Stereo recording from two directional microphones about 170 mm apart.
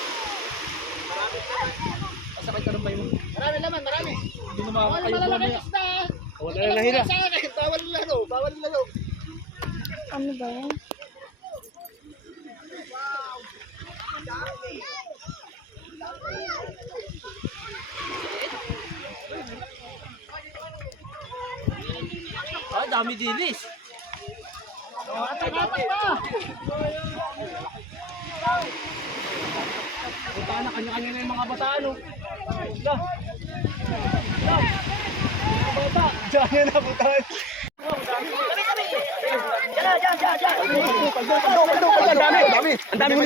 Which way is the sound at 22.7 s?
25° right (ahead or behind).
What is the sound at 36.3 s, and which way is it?
Speech, 50° right (ahead or behind).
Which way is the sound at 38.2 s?
20° right (ahead or behind).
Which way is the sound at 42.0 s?
10° left (ahead or behind).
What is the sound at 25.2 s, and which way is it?
Speech, 5° left (ahead or behind).